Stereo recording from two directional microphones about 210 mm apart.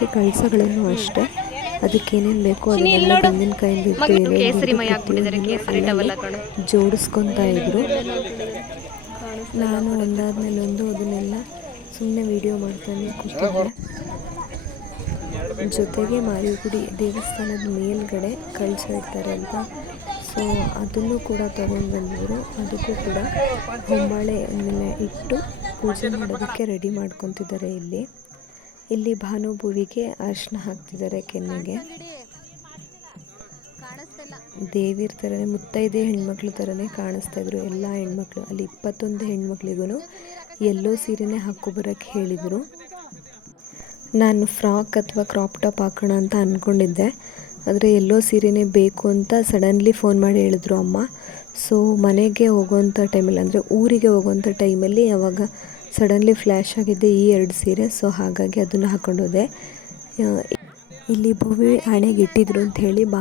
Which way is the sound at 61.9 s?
55° left (ahead or behind).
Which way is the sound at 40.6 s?
40° left (ahead or behind).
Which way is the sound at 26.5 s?
40° left (ahead or behind).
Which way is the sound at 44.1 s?
40° left (ahead or behind).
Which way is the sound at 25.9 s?
10° left (ahead or behind).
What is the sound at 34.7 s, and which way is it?
Speech, 40° left (ahead or behind).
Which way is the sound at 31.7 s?
15° left (ahead or behind).